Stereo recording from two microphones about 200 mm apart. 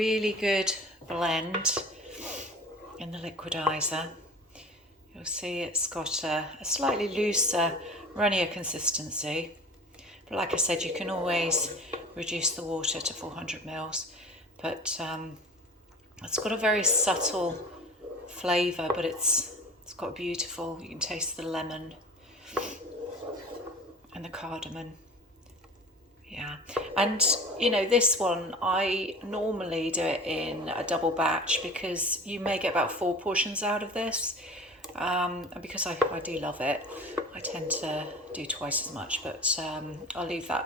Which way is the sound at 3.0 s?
5° right (ahead or behind).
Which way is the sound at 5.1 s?
5° right (ahead or behind).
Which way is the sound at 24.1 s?
5° right (ahead or behind).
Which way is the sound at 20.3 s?
5° right (ahead or behind).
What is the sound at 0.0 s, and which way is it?
Speech, centre (ahead or behind).